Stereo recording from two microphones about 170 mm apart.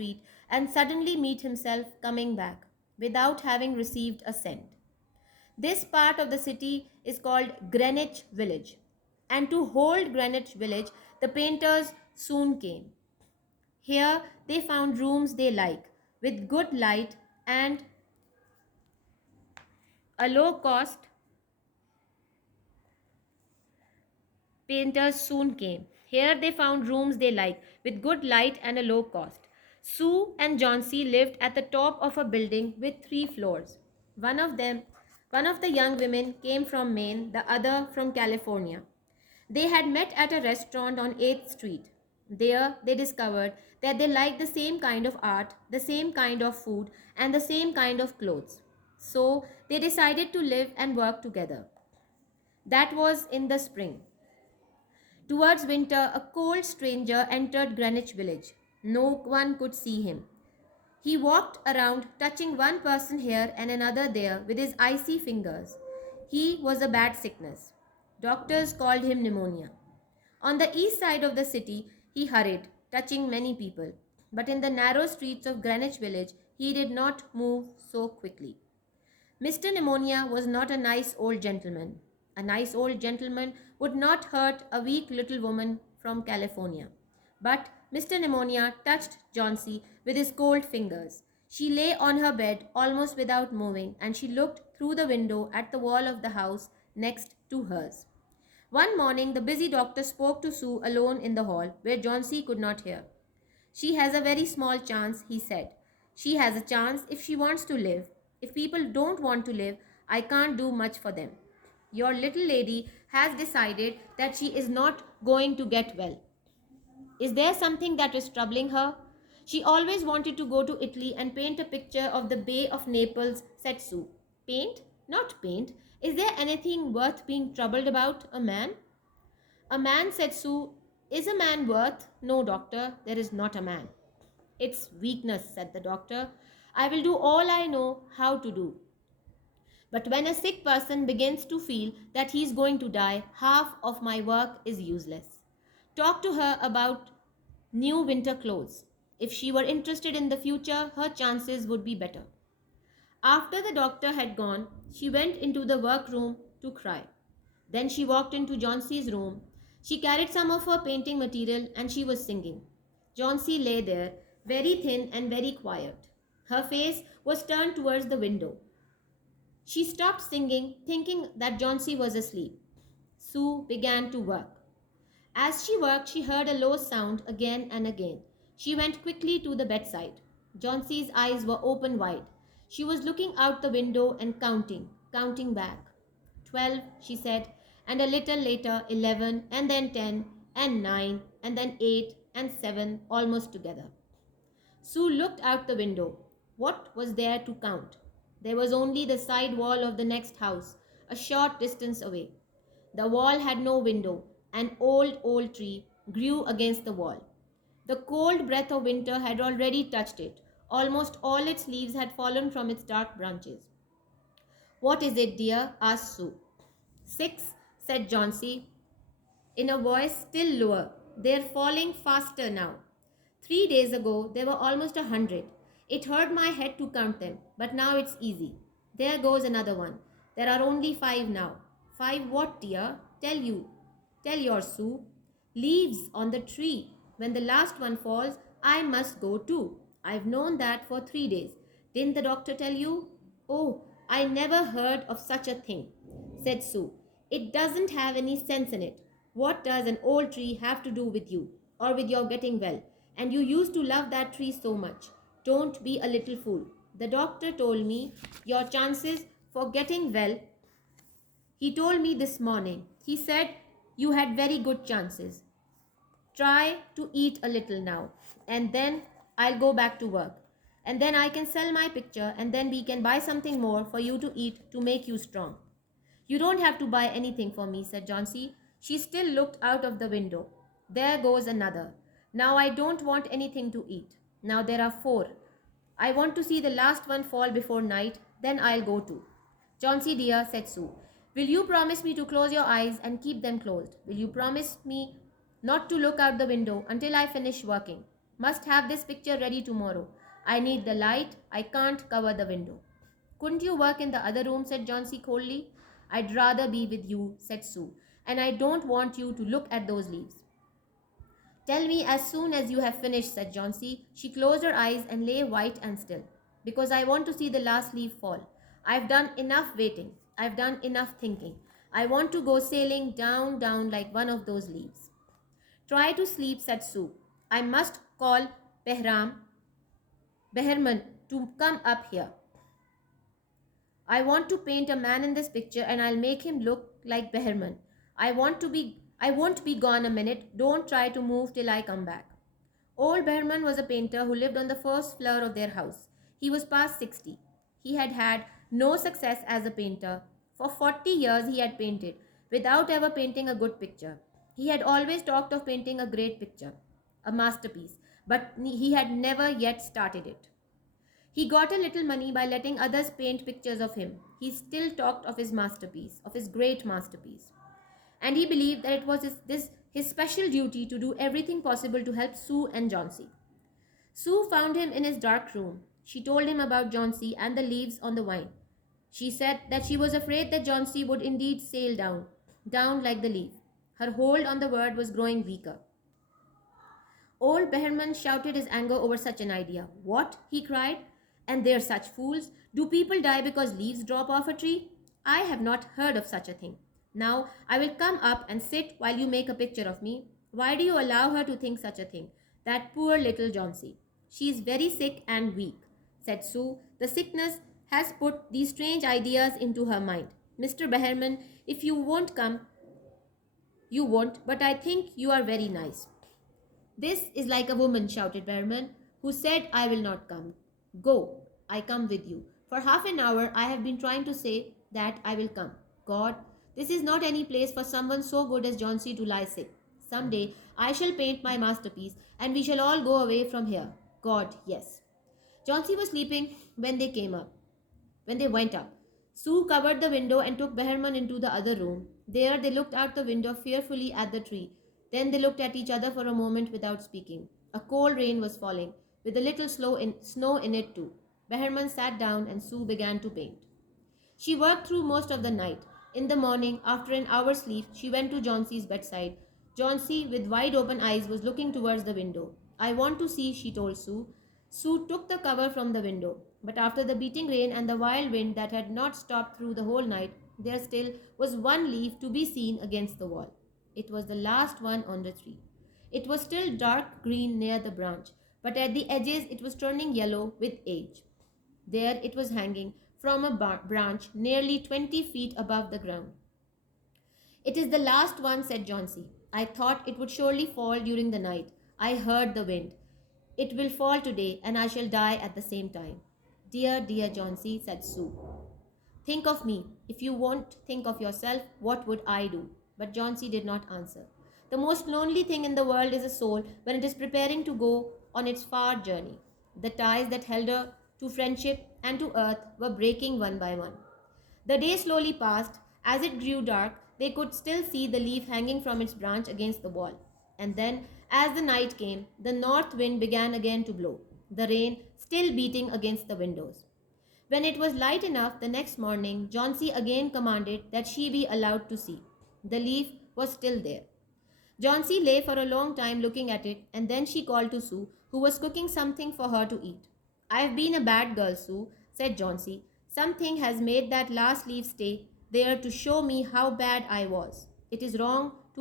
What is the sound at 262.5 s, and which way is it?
A woman's voice, 45° left (ahead or behind).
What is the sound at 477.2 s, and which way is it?
A woman's voice, 45° left (ahead or behind).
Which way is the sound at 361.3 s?
55° left (ahead or behind).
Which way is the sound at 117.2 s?
35° left (ahead or behind).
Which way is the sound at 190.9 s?
45° left (ahead or behind).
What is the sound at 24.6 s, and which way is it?
A woman's voice, 45° left (ahead or behind).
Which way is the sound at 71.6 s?
50° left (ahead or behind).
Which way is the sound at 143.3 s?
40° left (ahead or behind).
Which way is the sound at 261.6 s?
50° left (ahead or behind).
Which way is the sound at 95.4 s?
50° left (ahead or behind).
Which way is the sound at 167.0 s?
45° left (ahead or behind).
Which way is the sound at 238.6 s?
50° left (ahead or behind).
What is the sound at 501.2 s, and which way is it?
A woman's voice, 40° left (ahead or behind).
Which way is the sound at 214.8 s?
40° left (ahead or behind).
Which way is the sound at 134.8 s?
40° left (ahead or behind).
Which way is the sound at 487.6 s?
45° left (ahead or behind).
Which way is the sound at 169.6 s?
45° left (ahead or behind).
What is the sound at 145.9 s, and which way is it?
A woman's voice, 40° left (ahead or behind).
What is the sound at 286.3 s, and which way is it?
A woman's voice, 55° left (ahead or behind).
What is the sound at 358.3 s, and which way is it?
A woman's voice, 55° left (ahead or behind).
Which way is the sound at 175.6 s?
40° left (ahead or behind).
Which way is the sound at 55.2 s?
45° left (ahead or behind).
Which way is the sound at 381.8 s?
55° left (ahead or behind).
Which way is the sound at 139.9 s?
40° left (ahead or behind).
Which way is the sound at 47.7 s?
45° left (ahead or behind).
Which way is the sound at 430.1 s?
40° left (ahead or behind).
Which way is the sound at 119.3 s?
40° left (ahead or behind).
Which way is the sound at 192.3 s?
45° left (ahead or behind).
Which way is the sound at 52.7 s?
45° left (ahead or behind).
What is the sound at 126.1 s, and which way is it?
A woman's voice, 45° left (ahead or behind).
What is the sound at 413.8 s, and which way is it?
A woman's voice, 50° left (ahead or behind).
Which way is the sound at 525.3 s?
40° left (ahead or behind).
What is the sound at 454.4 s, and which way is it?
Speech, 40° left (ahead or behind).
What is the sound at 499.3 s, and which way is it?
A woman's voice, 40° left (ahead or behind).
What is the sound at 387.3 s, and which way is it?
A woman's voice, 55° left (ahead or behind).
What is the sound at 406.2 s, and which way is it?
A woman's voice, 55° left (ahead or behind).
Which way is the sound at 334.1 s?
60° left (ahead or behind).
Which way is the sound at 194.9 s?
40° left (ahead or behind).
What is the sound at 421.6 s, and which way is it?
A woman's voice, 45° left (ahead or behind).